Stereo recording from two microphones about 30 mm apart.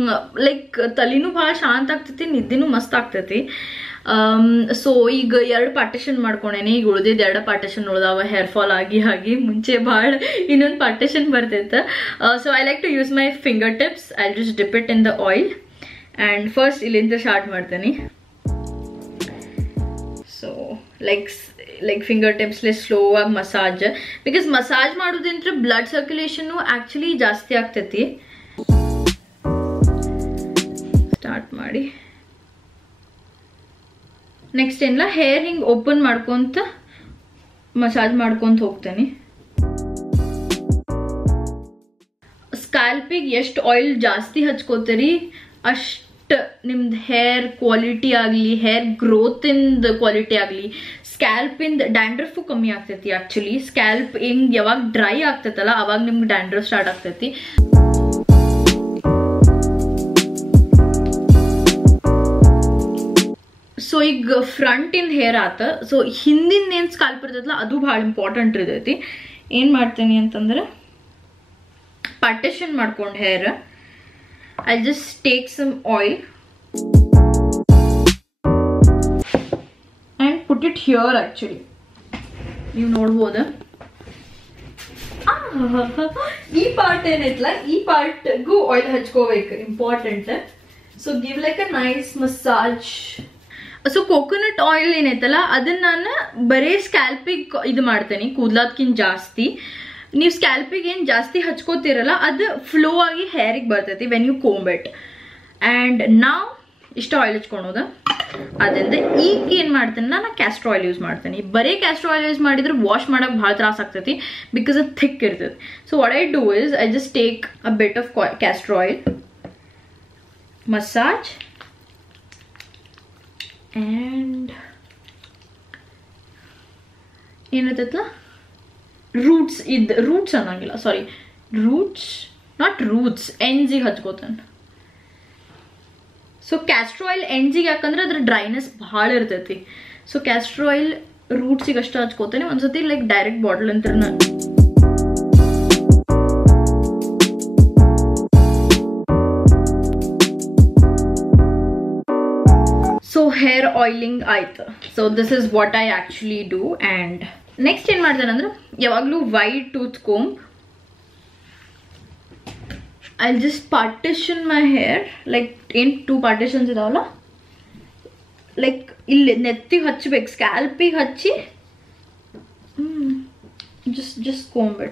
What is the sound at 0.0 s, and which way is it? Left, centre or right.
A woman's voice, centre.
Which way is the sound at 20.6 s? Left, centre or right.
Centre.